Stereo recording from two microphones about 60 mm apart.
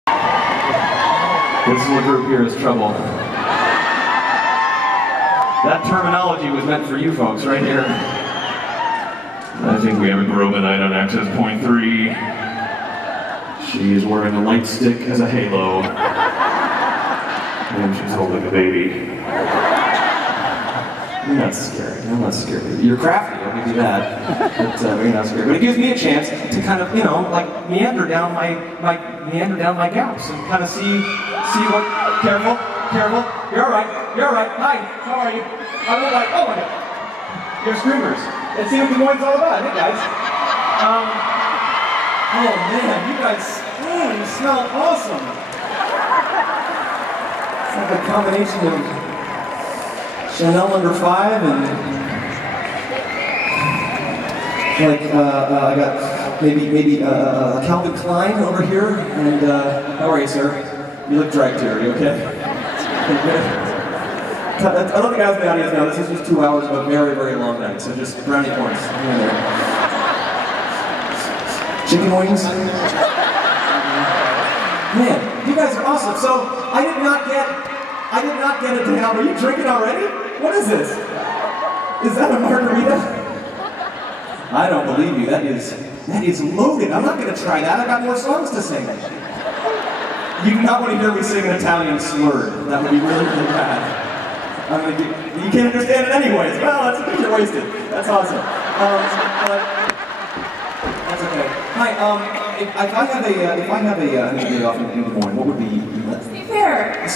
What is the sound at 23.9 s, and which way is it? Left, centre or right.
Speech, centre.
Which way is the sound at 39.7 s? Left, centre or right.
Centre.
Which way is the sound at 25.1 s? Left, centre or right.
Right.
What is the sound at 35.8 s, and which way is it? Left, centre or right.
A man's voice, right.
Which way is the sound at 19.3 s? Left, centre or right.
Centre.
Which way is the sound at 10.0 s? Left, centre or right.
Right.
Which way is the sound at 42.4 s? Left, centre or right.
Centre.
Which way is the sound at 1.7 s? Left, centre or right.
Right.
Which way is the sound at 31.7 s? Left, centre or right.
Right.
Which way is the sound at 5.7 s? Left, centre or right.
Right.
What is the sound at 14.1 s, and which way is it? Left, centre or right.
A man's voice, right.